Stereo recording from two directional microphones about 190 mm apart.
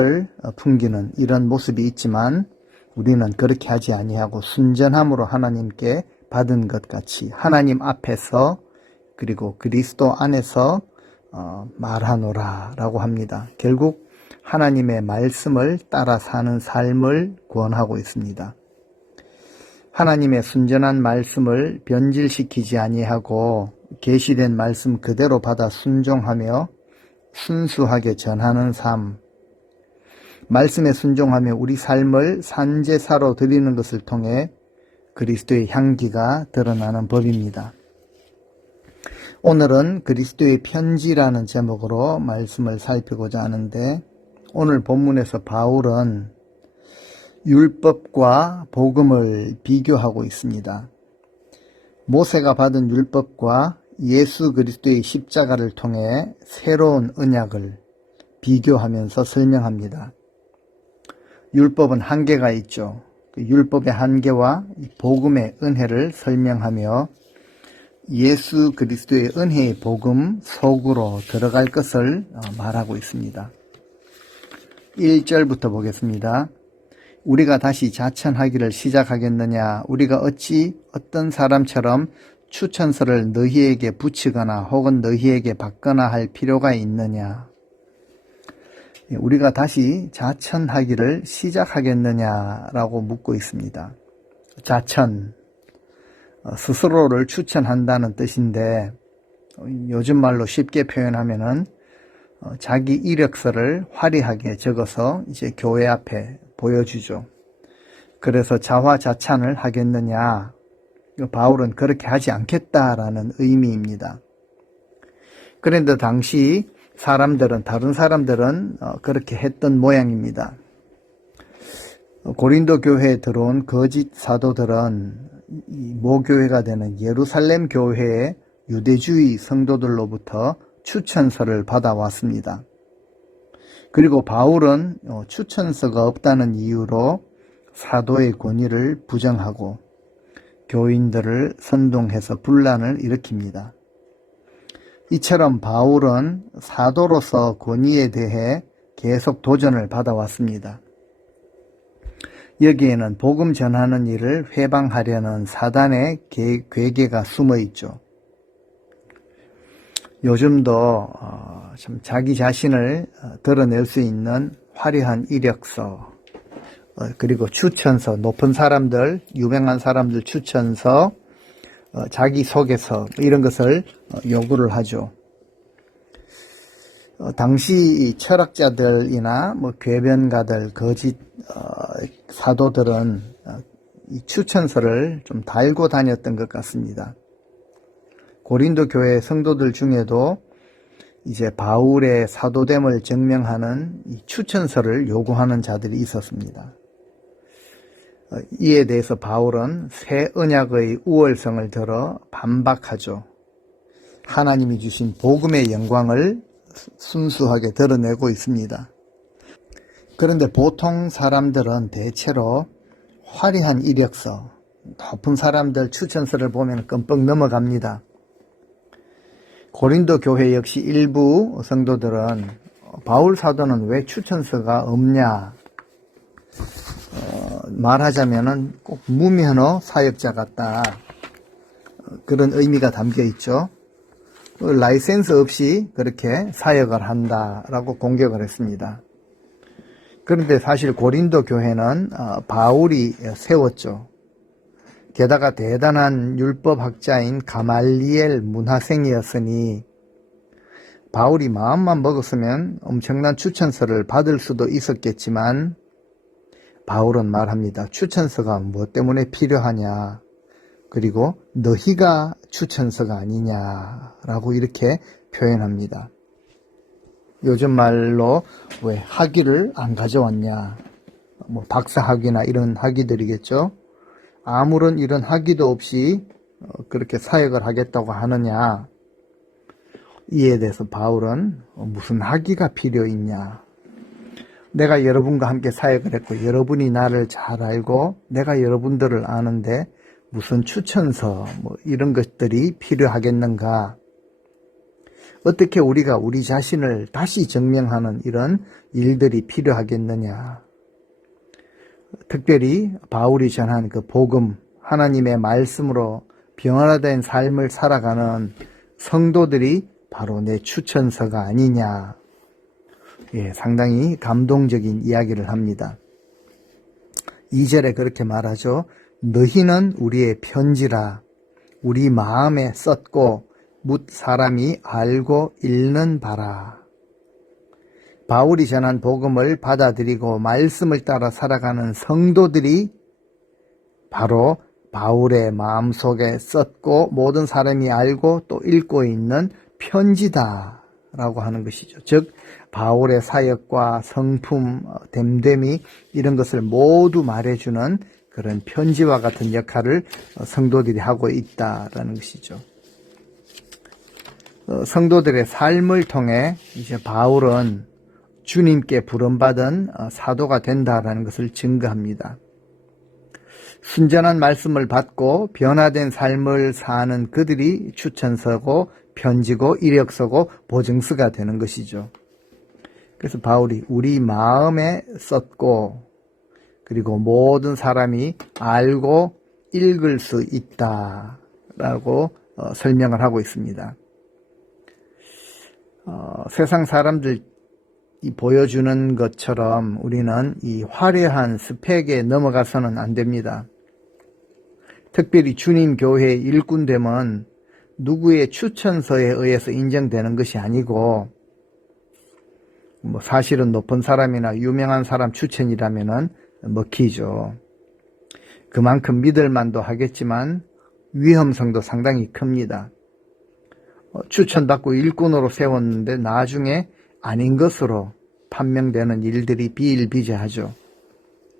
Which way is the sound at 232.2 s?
20° left (ahead or behind).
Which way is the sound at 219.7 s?
5° left (ahead or behind).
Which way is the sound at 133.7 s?
10° left (ahead or behind).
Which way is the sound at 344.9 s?
15° left (ahead or behind).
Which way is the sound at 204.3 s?
25° left (ahead or behind).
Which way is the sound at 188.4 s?
10° left (ahead or behind).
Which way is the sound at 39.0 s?
15° left (ahead or behind).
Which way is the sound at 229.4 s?
20° left (ahead or behind).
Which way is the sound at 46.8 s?
20° left (ahead or behind).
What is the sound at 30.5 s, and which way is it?
Speech, 15° left (ahead or behind).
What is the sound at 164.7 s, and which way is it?
Speech, 15° left (ahead or behind).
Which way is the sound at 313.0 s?
5° left (ahead or behind).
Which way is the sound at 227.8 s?
10° left (ahead or behind).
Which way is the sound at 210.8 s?
20° left (ahead or behind).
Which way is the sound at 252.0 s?
15° left (ahead or behind).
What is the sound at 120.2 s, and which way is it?
Speech, 15° left (ahead or behind).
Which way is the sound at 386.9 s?
10° left (ahead or behind).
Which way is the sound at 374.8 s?
15° left (ahead or behind).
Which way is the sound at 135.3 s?
20° left (ahead or behind).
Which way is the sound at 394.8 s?
5° left (ahead or behind).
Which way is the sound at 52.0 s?
20° left (ahead or behind).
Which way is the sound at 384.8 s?
10° left (ahead or behind).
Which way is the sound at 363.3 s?
10° left (ahead or behind).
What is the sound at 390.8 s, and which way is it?
Speech, 15° left (ahead or behind).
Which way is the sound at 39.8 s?
10° left (ahead or behind).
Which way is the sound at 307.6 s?
15° left (ahead or behind).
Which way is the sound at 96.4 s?
10° left (ahead or behind).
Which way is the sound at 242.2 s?
10° left (ahead or behind).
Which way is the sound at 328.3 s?
15° left (ahead or behind).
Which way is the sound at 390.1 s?
15° left (ahead or behind).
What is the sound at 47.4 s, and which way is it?
Speech, 5° left (ahead or behind).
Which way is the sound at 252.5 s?
Centre (ahead or behind).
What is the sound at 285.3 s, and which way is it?
Speech, 15° left (ahead or behind).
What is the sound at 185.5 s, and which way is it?
Speech, 20° left (ahead or behind).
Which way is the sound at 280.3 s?
15° left (ahead or behind).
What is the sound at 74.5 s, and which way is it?
Speech, centre (ahead or behind).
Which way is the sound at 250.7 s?
15° left (ahead or behind).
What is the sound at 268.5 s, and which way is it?
Speech, 20° left (ahead or behind).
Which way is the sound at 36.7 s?
Centre (ahead or behind).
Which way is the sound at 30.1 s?
5° left (ahead or behind).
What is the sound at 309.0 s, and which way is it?
Speech, 5° left (ahead or behind).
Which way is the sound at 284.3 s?
10° left (ahead or behind).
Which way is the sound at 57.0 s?
10° left (ahead or behind).